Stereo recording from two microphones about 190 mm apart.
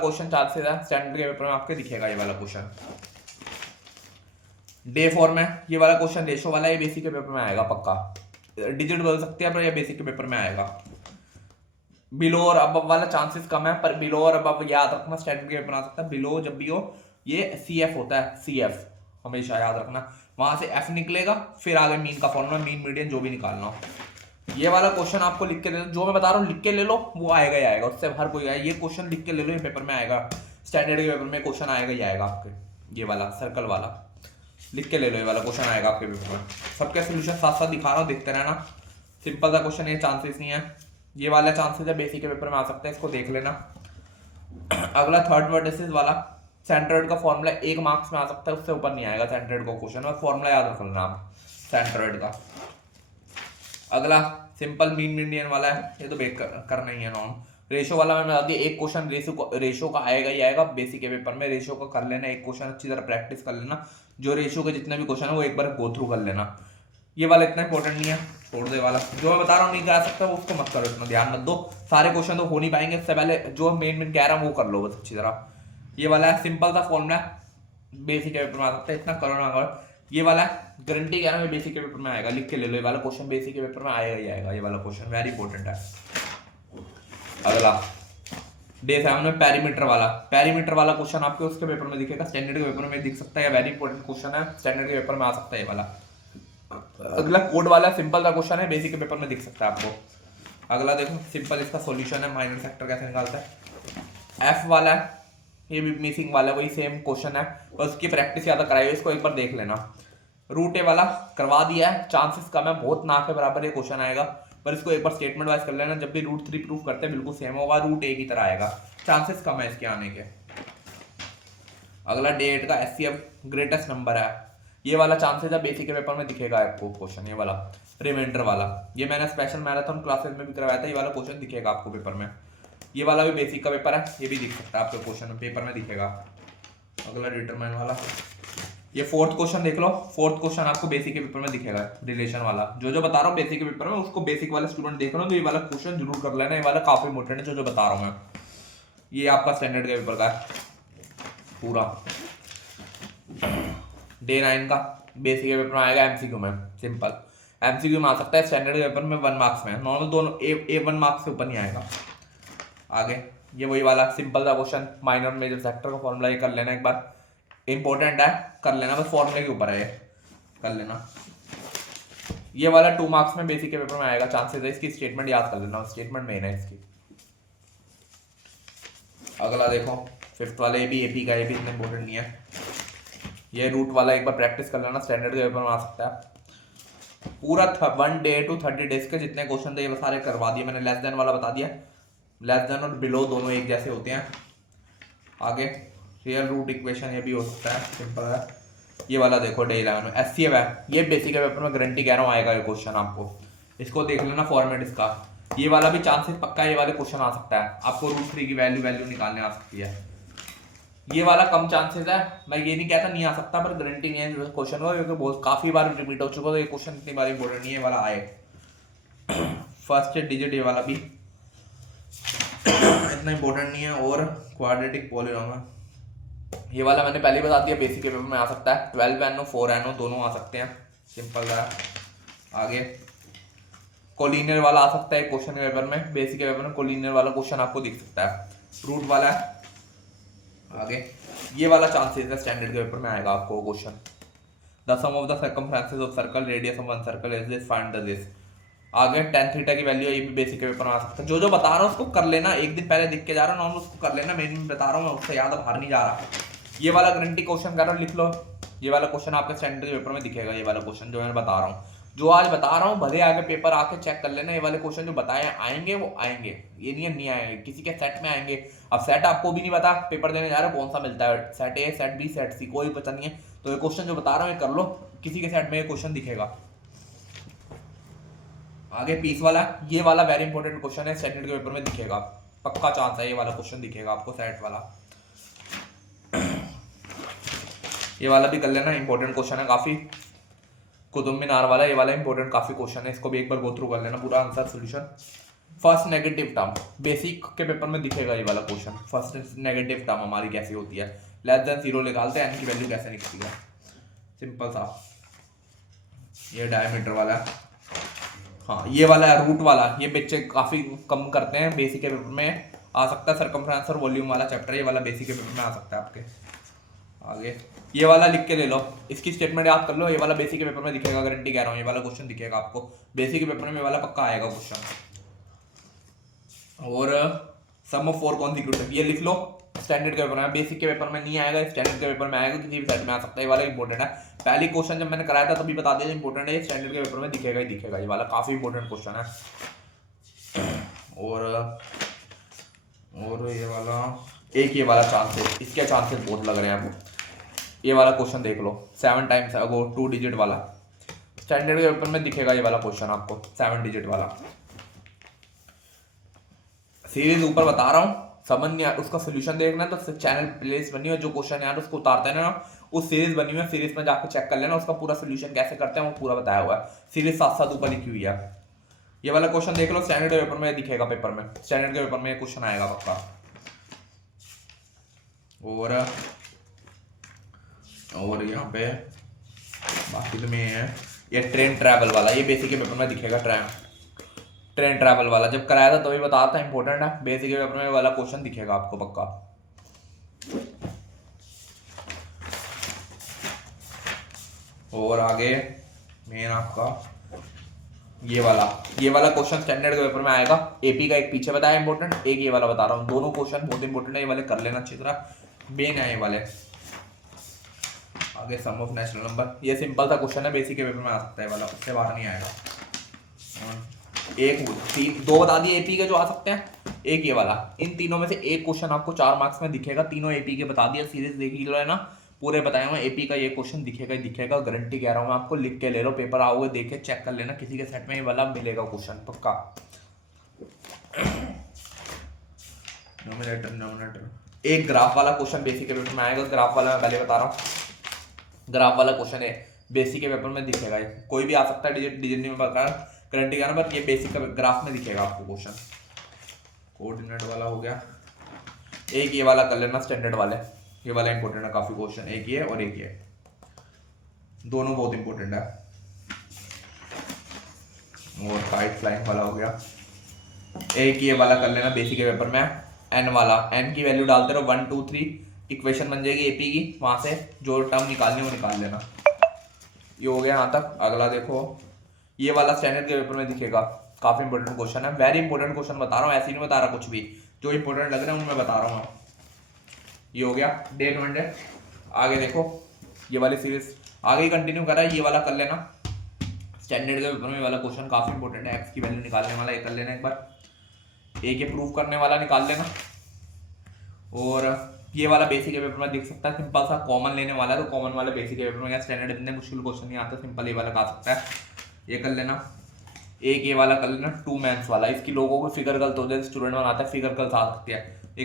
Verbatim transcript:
Question chart से standard के paper में आपके दिखेगा ये वाला क्वेश्चन डे फोर में। ये वाला क्वेश्चन रेशो वाला ये बेसिक के पेपर में आएगा पक्का, डिजिट बदल सकते हैं पर ये बेसिक के पेपर में आएगा। बिलो और अबव वाला चांसेस कम है, पर बिलो और अबव याद रखना स्टैंडर्ड के पेपर आ सकता है। बिलो जब भी हो ये सी एफ होता है, सी एफ हमेशा याद रखना, वहां से एफ निकलेगा फिर आगे मीन का फॉर्मूला, मीन मीडियन जो भी निकालना हो। ये वाला क्वेश्चन आपको लिख के दे, जो मैं बता रहा हूँ लिख के ले लो, वो आएगा ही आएगा, उससे हर कोई आएगा। ये क्वेश्चन लिख के ले लो, ये पेपर में आएगा, स्टैंडर्ड के पेपर में क्वेश्चन आएगा ही आएगा आपके। ये वाला सर्कल वाला लिख के ले लो, ये वाला क्वेश्चन आएगा आपके पेपर में। सबके सोल्यूशन साथ साथ दिखा रहा हूँ, देखते रहना। सिंपल सा क्वेश्चन, ये चांसेस नहीं है, ये वाला चांसेस है बेसिक के पेपर में आ सकता है, इसको देख लेना। अगला थर्ड वर्टिसेस वाला, सेंट्रोइड का फॉर्मूला एक मार्क्स में आ सकता है, उससे ऊपर नहीं आएगा सेंट्रोइड का क्वेश्चन, और फॉर्मूला याद रख लेना आप सेंट्रोइड का। अगला सिंपल मीन मीडियन वाला है, ये तो बेक कर, करना ही है नॉर्म। रेशो वाला मैं आगे एक क्वेश्चन रेशो को रेशो का आएगा ही आएगा बेसिक के पेपर में, रेशो का कर लेना एक क्वेश्चन, अच्छी तरह प्रैक्टिस कर लेना। जो रेशो के जितने भी क्वेश्चन है वो एक बार गो थ्रू कर लेना। ये वाला इतना इंपॉर्टेंट नहीं है, छोड़ दे वाला, जो मैं बता रहा हूँ नहीं जा सकता वो उसको मत करो, इतना ध्यान मत दो। सारे क्वेश्चन तो हो नहीं पाएंगे, इससे पहले जो मेन मेन कह रहा हूँ वो कर लो बस अच्छी तरह। ये वाला है सिंपल सा फॉर्मूला, बेसिक के पेपर में आ सकता है, इतना करो ना करो। ये वाला गारंटी कह रहा हूँ बेसिक के पेपर में आएगा, लिख के ले लो, ये वाला क्वेश्चन बेसिक के पेपर में आएगा ही आएगा। ये वाला क्वेश्चन वेरी इंपॉर्टेंट है। अगला डे सेवन में पैरीमीटर वाला, पैरीमीटर वाला क्वेश्चन आपके उसके पेपर में दिखेगा, स्टैंडर्ड के पेपर में दिख सकता है, वेरी इंपॉर्टेंट क्वेश्चन है, स्टैंडर्ड के पेपर में आ सकता है ये वाला। अगला कोड वाला सिंपल का क्वेश्चन है, बेसिक के पेपर में दिख सकता है आपको। अगला देखो सिंपल इसका सॉल्यूशन है, माइनर फैक्टर कैसे निकालता है। एफ वाला है, ये भी मिसिंग वाला है, वही सेम क्वेश्चन है, बस उसकी प्रैक्टिस ज़्यादा कराई है, इसको एक बार देख लेना। रूट ए वाला करवा दिया है, चांसेस कम है, बहुत ना के बराबर ये क्वेश्चन आएगा, पर इसको एक बार स्टेटमेंट वाइज कर लेना। जब भी रूट थ्री प्रूफ करते हैं बिल्कुल सेम होगा, रूट ए की तरह आएगा, चांसेस कम है इसके आने के। अगला डे एट का S C F greatest number है, ये वाला चांसेस है बेसिक के पेपर में दिखेगा आपको क्वेश्चन, ये वाला रिमाइंडर वाला, ये मैंने स्पेशल मैराथन क्लासेस में भी करवाया था, ये वाला क्वेश्चन दिखेगा आपको पेपर में। ये वाला भी बेसिक का पेपर है, ये भी दिख सकता है आपके क्वेश्चन में, पेपर में दिखेगा। अगला डिटरमाइन वाला, ये फोर्थ क्वेश्चन देख लो, फोर्थ क्वेश्चन आपको बेसिक के पेपर में दिखेगा, रिलेशन वाला। जो जो बता रहा हूँ बेसिक के पेपर में, उसको बेसिक वाला स्टूडेंट देख रहा हूँ तो ये वाला क्वेश्चन जरूर कर लेना, ये वाला काफी इंपॉर्टेंट है जो जो बता रहा हूँ मैं। ये आपका स्टैंडर्ड के पेपर का है पूरा। डे नाइन का बेसिक के पेपर में आएगा एमसीक्यू में, सिंपल एमसीक्यू में आ सकता है, स्टैंडर्ड के पेपर में वन मार्क्स में, नॉर्मल दोनों ए, ए वन मार्क्स से ऊपर नहीं आएगा। आगे ये वही वाला सिंपल सा क्वेश्चन, माइनर मेजर फैक्टर का फॉर्मूला ये कर लेना एक बार, इंपॉर्टेंट है, कर लेना, बस फॉर्मूले के ऊपर है, कर लेना। ये वाला टू मार्क्स में बेसिक के पेपर में आएगा, चांसेस है, इसकी स्टेटमेंट याद कर लेना, स्टेटमेंट मेन है इसकी। अगला देखो फिफ्थ वाला, ये भी एपी का, ये भी इतना इंपॉर्टेंट नहीं है, ये रूट वाला एक बार प्रैक्टिस कर लेना, स्टैंडर्ड के पेपर में आ सकता है। पूरा one day to thirty days के जितने क्वेश्चन थे ये सारे करवा दिए मैंने, लेस देन वाला बता दिया, लेस देन और बिलो दोनों एक जैसे होते हैं। आगे रियल रूट इक्वेशन ये भी हो सकता है, सिंपल है। ये वाला देखो डे इलेवन में एस सी एफ है, ये बेसिक के पेपर में गारंटी कह रहा हूँ आएगा ये क्वेश्चन आपको, इसको देख लेना फॉर्मेट इसका। ये वाला भी चांसेस पक्का ये वाले क्वेश्चन आ सकता है, आपको रूट थ्री की वैल्यू वैल्यू निकालने आ सकती है। ये वाला कम चांसेस है, मैं ये नहीं कहता नहीं आ सकता, पर गारंटी नहीं है क्वेश्चन का, क्योंकि बहुत काफी बार रिपीट हो चुका है, तो ये क्वेश्चन इतनी बार इंपॉर्टेंट नहीं है वाला आए। फर्स्ट डिजिट ये वाला भी इतना इंपॉर्टेंट नहीं है, और क्वाड्रेटिक पॉलीनॉमियल ये वाला मैंने पहले ही बता दिया, बेसिक के पेपर में आ सकता है, twelve N O four N O दोनों आ सकते हैं, सिंपल है। आगे कोलिनियर वाला आ सकता है क्वेश्चन के पेपर में, बेसिक के पेपर में कोलिनियर वाला क्वेश्चन आपको दिख सकता है, रूट वाला है। आगे ये वाला चांसेस है स्टैंडर्ड के पेपर में आएगा आपको question, the some of the circumferences of circle radius of one circle is this, find the this. आगे टेन थीटा की वैल्यू, ये भी बेसिक के पेपर में आ सकता है। जो जो बता रहा हूँ उसको कर लेना, एक दिन पहले दिख के जा रहा हूँ नॉर्मल, उसको कर लेना, मेन बता रहा हूँ मैं, उससे याद बाहर नहीं जा रहा। ये वाला गारंटी क्वेश्चन कर रहा हूँ, लिख लो, ये वाला क्वेश्चन आपके स्टैंडर्ड के पेपर में दिखेगा, ये वाला क्वेश्चन जो मैं बता रहा हूँ, जो आज बता रहा हूँ भले आगे पेपर आके चेक कर लेना, ये वाले क्वेश्चन जो बताए आएंगे वो आएंगे, ये नहीं नहीं आएंगे, किसी के सेट में आएंगे। अब सेट आपको भी नहीं पता, पेपर देने जा रहे हो कौन सा मिलता है, सेट ए सेट बी सेट सी, कोई पता नहीं है। तो ये क्वेश्चन जो बता रहा हूँ ये कर लो, किसी के सेट में ये क्वेश्चन दिखेगा। आगे पीस वाला, ये वाला वेरी इंपॉर्टेंट क्वेश्चन है, सेकंड के पेपर में दिखेगा, पक्का चांस है ये वाला क्वेश्चन दिखेगा आपको सेट वाला। ये वाला भी कर लेना, इंपॉर्टेंट क्वेश्चन है काफी। कुतुब मीनार वाला, ये वाला इंपॉर्टेंट काफी क्वेश्चन है, इसको भी एक बार गो थ्रू कर लेना पूरा answer solution. First negative term basic के पेपर में दिखेगा ये वाला क्वेश्चन, फर्स्ट नेगेटिव टर्म हमारी कैसी होती है, लेस देन जीरो निकालते हैं, एन की वैल्यू कैसे निकलती है, सिंपल सा। ये डायमीटर वाला, हाँ ये वाला रूट वाला, ये बच्चे काफी कम करते हैं, बेसिक के पेपर में आ सकता है। सर्कमफ्रेंस और वॉल्यूम वाला चैप्टर ये वाला बेसिक के पेपर में आ सकता है आपके। आगे ये वाला लिख के ले लो, इसकी स्टेटमेंट याद कर लो, ये वाला बेसिक के पेपर में दिखेगा, गारंटी कह रहा हूँ, ये वाला क्वेश्चन दिखेगा आपको बेसिक के पेपर में, ये वाला पक्का आएगा क्वेश्चन। और सम ऑफ फोर कॉन्सिक्यूटिव, ये लिख लो, स्टैंडर्ड के पेपर में, बेसिक के पेपर में नहीं आएगा, स्टैंडर्ड के पेपर में आएगा, किसी भी सेट में आ सकता है, ये वाला इंपॉर्टेंट है। पहली क्वेश्चन जब मैंने कराया था तभी बता दिया इंपॉर्टेंट है, स्टैंडर्ड के पेपर में दिखेगा ही दिखेगा, ये वाला काफी इंपॉर्टेंट क्वेश्चन है। और और ये वाला एक ये वाला चांसेस, इसके चांसेस बहुत लग रहे हैं आपको। ये वाला क्वेश्चन देख लो, सेवन टाइम्स अगो टू डिजिट वाला, स्टैंडर्ड के पेपर में दिखेगा ये वाला क्वेश्चन आपको, सेवन डिजिट वाला। सीरीज ऊपर बता रहा हूँ, समझ नहीं, उसका सोल्यूशन देखना है तो चैनल प्लेलिस्ट बनी हुई है, जो क्वेश्चन यार उसको उतारते हैं ना, उस सीरीज बनी हुई है, सीरीज में जाकर चेक कर लेना, उसका पूरा सोल्यूशन कैसे करते हैं वो पूरा बताया हुआ है, सीरीज साथ साथ ऊपर लिखी हुई है। ये वाला क्वेश्चन देख लो, स्टैंडर्ड के पेपर में दिखेगा, पेपर में स्टैंडर्ड के पेपर में क्वेश्चन आएगा पक्का। और और यहाँ पे बाकी तो में है ये ट्रेन ट्रैवल वाला, ये बेसिक के पेपर में दिखेगा, ट्रेन ट्रेन ट्रैवल वाला जब कराया था तो भी बताया था, इंपॉर्टेंट है, बेसिक के पेपर में वाला क्वेश्चन दिखेगा आपको पक्का। और आगे मेन आपका ये वाला, ये वाला क्वेश्चन स्टैंडर्ड के पेपर में आएगा, एपी का एक पीछे बताया इंपॉर्टेंट, एक ये वाला बता रहा हूँ, दोनों क्वेश्चन बहुत इंपॉर्टेंट है, ये वाले कर लेना अच्छी तरह, मेन है ये वाले। आगे सम ऑफ नेचुरल नंबर, ये सिंपल सा क्वेश्चन है, बेसिक के पेपर में आ सकता है वाला, उससे बाहर नहीं आएगा। एक तीन दो बता दिए एपी के जो आ सकते हैं, एक ये वाला, इन तीनों में से एक क्वेश्चन आपको चार मार्क्स में दिखेगा, तीनों एपी के बता दिया, सीरीज देख लो है ना, पूरे बताए हुए, एपी का ये क्वेश्चन दिखेगा ही दिखेगा, गारंटी कह रहा हूँ मैं आपको, लिख के ले लो, पेपर आओगे देख के चेक कर लेना, किसी के सेट में ये वाला मिलेगा क्वेश्चन पक्का। नोमिनेटर नोमिनेटर एक ग्राफ वाला क्वेश्चन बेसिक के पेपर में आएगा, ग्राफ वाला मैं पहले बता रहा हूँ, ग्राफ वाला क्वेश्चन है बेसिक के पेपर में दिखेगा, कोई भी आ सकता है, डिजिट डिजिट नहीं बता गारंटी का ना, बट ये बेसिक का ग्राफ में दिखेगा आपको क्वेश्चन। कोऑर्डिनेट वाला हो गया, एक ये वाला कर लेना स्टैंडर्ड वाले, ये वाला इंपॉर्टेंट है काफी क्वेश्चन, एक ये और एक ये, दोनों बहुत इंपॉर्टेंट है। और काइट फ्लाइंग वाला हो गया, एक ये वाला कर लेना बेसिक के पेपर में, एन वाला, एन की वैल्यू डालते रहो, वन टू थ्री इक्वेशन बन जाएगी एपी की, वहां से जो टर्म निकालनी वो निकाल लेना। ये हो गया यहाँ तक। अगला देखो, ये वाला स्टैंडर्ड के पेपर में दिखेगा, काफी इंपॉर्टेंट क्वेश्चन है, वेरी इंपॉर्टेंट क्वेश्चन बता रहा हूँ, ऐसे नहीं बता रहा कुछ भी, जो इंपॉर्टेंट लग रहे हैं उनमें बता रहा हूँ। ये हो गया डेट वन। आगे देखो ये वाली सीरीज आगे कंटिन्यू कर रहा है, ये वाला कर लेना, स्टैंडर्ड के पेपर में वाला क्वेश्चन काफी इंपॉर्टेंट है, एक्स की वैल्यू निकालने वाला, ये कर लेना एक बार, एक ये प्रूफ करने वाला निकाल लेना। और ये वाला बेसिक के पेपर में दिख सकता है, सिंपल सा कॉमन लेने वाला है, तो कॉमन वाला बेसिक के पेपर में, स्टैंडर्ड इतने मुश्किल क्वेश्चन नहीं आता, सिंपल ये वाला आ सकता है, ये कर लेना। एक ये वाला कर लेना टू मैंस वाला, इसकी लोगों को फिगर गलत हो जाए, स्टूडेंट बनाता है फिगर गलत आ सकती है,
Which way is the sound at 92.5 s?
40° left (ahead or behind).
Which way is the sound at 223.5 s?
45° left (ahead or behind).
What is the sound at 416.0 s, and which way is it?
A man's voice, 25° left (ahead or behind).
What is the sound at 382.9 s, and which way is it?
Speech, 30° left (ahead or behind).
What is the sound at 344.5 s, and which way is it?
A man's voice, 35° left (ahead or behind).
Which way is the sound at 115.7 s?
30° left (ahead or behind).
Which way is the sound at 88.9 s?
35° left (ahead or behind).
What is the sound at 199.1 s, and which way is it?
Speech, 30° left (ahead or behind).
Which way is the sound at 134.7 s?
40° left (ahead or behind).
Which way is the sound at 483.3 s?
25° left (ahead or behind).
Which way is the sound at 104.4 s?
30° left (ahead or behind).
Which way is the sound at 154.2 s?
35° left (ahead or behind).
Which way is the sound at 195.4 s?
35° left (ahead or behind).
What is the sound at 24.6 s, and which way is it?
Speech, 30° left (ahead or behind).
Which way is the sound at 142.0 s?
45° left (ahead or behind).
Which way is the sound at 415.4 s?
25° left (ahead or behind).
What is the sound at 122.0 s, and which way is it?
Speech, 35° left (ahead or behind).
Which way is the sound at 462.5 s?
35° left (ahead or behind).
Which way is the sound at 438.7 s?
30° left (ahead or behind).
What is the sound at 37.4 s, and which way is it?
Speech, 35° left (ahead or behind).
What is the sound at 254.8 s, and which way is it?
Speech, 45° left (ahead or behind).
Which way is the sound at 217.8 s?
45° left (ahead or behind).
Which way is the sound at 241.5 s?
35° left (ahead or behind).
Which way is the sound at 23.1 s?
40° left (ahead or behind).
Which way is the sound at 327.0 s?
40° left (ahead or behind).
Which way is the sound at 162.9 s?
45° left (ahead or behind).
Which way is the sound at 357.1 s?
35° left (ahead or behind).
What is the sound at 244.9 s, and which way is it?
A man's voice, 35° left (ahead or behind).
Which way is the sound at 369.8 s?
35° left (ahead or behind).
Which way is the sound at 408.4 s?
35° left (ahead or behind).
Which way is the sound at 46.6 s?
35° left (ahead or behind).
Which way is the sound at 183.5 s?
35° left (ahead or behind).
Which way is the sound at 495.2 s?
40° left (ahead or behind).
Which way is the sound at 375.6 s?
35° left (ahead or behind).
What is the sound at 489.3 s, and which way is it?
Speech, 40° left (ahead or behind).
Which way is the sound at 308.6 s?
35° left (ahead or behind).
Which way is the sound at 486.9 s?
35° left (ahead or behind).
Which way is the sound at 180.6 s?
35° left (ahead or behind).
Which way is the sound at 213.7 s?
25° left (ahead or behind).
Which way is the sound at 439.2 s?
30° left (ahead or behind).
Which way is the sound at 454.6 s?
45° left (ahead or behind).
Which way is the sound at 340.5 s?
40° left (ahead or behind).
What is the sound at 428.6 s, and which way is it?
Speech, 25° left (ahead or behind).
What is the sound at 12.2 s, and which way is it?
Speech, 35° left (ahead or behind).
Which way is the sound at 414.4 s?
40° left (ahead or behind).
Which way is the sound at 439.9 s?
30° left (ahead or behind).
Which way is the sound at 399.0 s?
30° left (ahead or behind).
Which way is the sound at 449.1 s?
30° left (ahead or behind).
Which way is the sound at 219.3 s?
35° left (ahead or behind).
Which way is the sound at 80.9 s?
30° left (ahead or behind).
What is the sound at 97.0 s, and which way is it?
A man's voice, 25° left (ahead or behind).